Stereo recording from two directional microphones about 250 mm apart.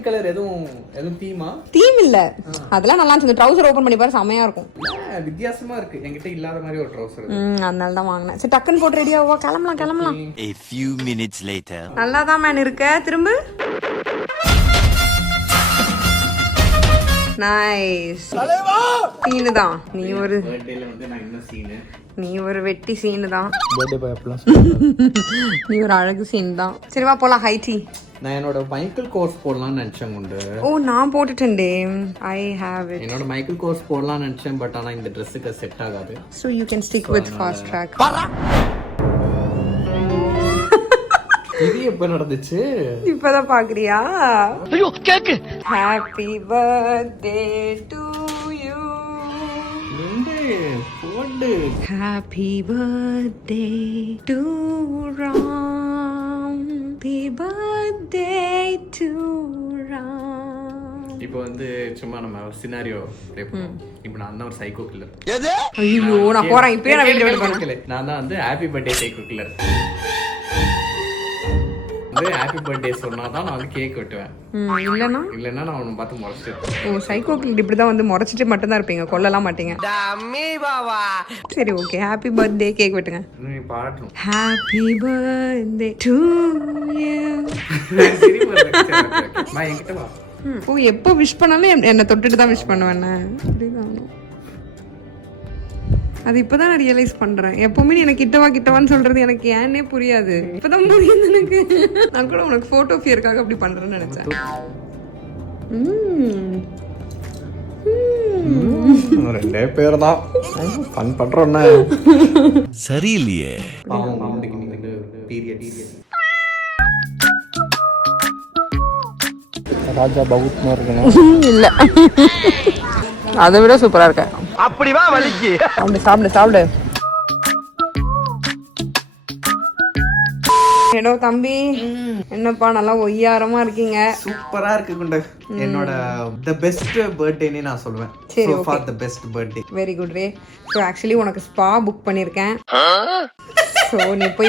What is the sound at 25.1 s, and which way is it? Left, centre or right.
Speech, centre.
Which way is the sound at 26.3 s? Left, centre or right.
Centre.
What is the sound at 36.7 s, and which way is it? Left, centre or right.
Speech, right.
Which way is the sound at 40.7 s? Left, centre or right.
Centre.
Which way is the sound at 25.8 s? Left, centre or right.
Right.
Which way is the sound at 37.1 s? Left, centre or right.
Centre.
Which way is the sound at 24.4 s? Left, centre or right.
Right.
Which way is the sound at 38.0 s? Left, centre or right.
Centre.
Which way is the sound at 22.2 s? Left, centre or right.
Centre.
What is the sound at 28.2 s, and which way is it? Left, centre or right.
Speech, centre.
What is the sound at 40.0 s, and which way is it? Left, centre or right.
Music, centre.